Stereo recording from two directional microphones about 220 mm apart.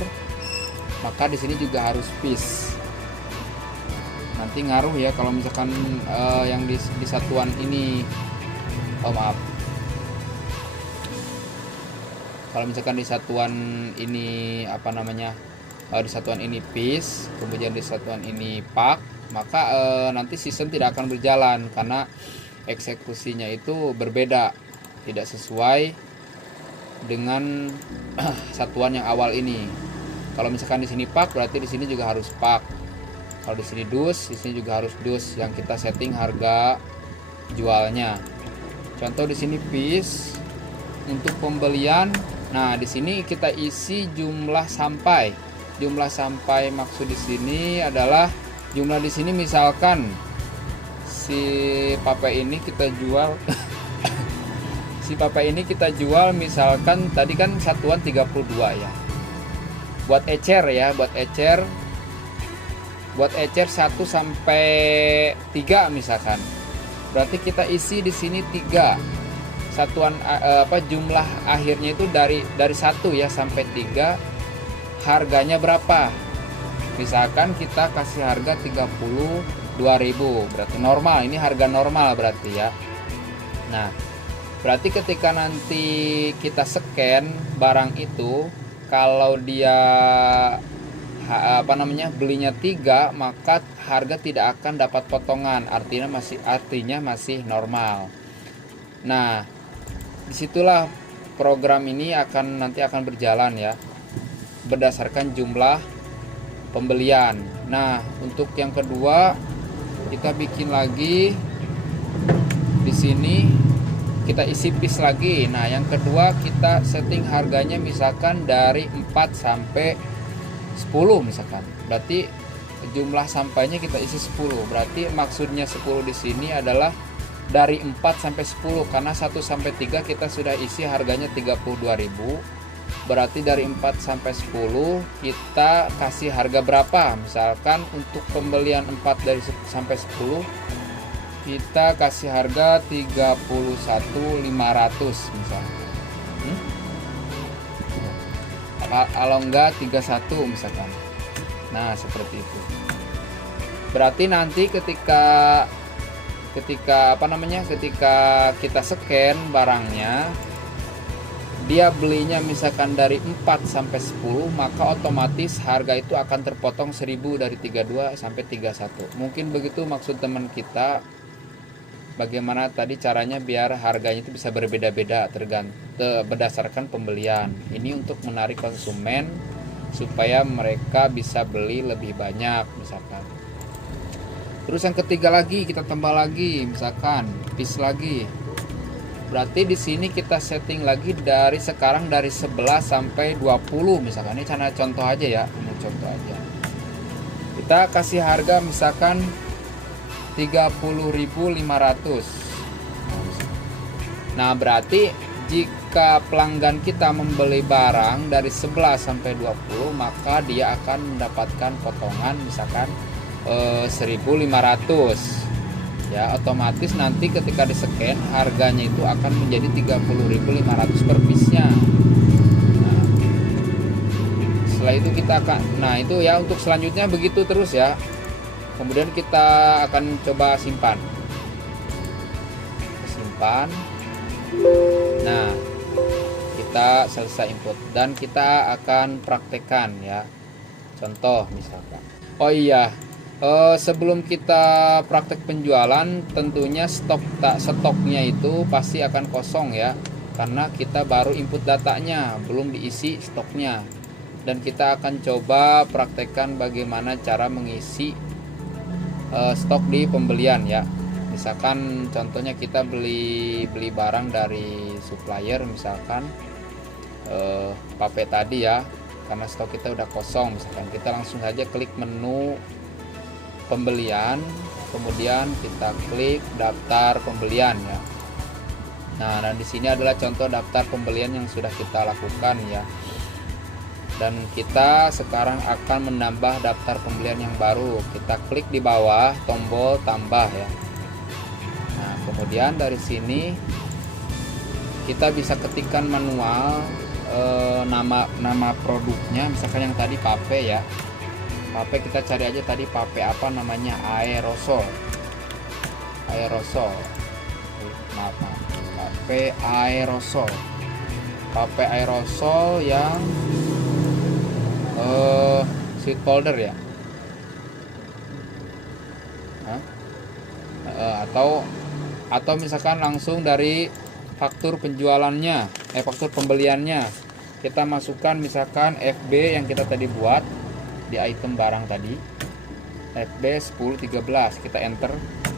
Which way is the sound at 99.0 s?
30° right (ahead or behind).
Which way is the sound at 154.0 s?
30° right (ahead or behind).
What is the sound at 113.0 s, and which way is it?
Speech, 30° right (ahead or behind).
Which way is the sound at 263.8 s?
30° right (ahead or behind).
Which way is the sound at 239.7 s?
30° right (ahead or behind).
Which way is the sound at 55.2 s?
30° right (ahead or behind).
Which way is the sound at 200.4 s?
30° right (ahead or behind).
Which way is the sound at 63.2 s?
30° right (ahead or behind).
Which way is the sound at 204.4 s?
30° right (ahead or behind).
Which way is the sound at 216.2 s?
30° right (ahead or behind).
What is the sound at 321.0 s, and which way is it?
Speech, 30° right (ahead or behind).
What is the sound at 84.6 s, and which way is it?
Speech, 30° right (ahead or behind).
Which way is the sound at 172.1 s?
30° right (ahead or behind).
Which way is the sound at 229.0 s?
30° right (ahead or behind).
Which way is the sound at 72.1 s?
30° right (ahead or behind).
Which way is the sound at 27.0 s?
30° right (ahead or behind).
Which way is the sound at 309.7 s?
30° right (ahead or behind).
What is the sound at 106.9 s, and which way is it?
Speech, 30° right (ahead or behind).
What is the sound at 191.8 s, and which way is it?
Speech, 35° right (ahead or behind).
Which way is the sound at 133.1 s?
30° right (ahead or behind).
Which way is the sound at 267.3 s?
30° right (ahead or behind).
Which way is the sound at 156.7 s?
30° right (ahead or behind).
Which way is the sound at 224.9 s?
30° right (ahead or behind).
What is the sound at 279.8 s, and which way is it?
Speech, 30° right (ahead or behind).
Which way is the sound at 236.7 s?
30° right (ahead or behind).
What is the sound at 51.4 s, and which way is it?
Speech, 30° right (ahead or behind).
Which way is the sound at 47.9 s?
30° right (ahead or behind).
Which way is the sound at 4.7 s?
35° right (ahead or behind).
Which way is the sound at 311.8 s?
30° right (ahead or behind).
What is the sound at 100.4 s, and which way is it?
Speech, 30° right (ahead or behind).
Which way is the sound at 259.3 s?
30° right (ahead or behind).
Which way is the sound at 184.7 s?
30° right (ahead or behind).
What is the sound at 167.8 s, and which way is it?
Speech, 30° right (ahead or behind).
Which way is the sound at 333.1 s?
35° right (ahead or behind).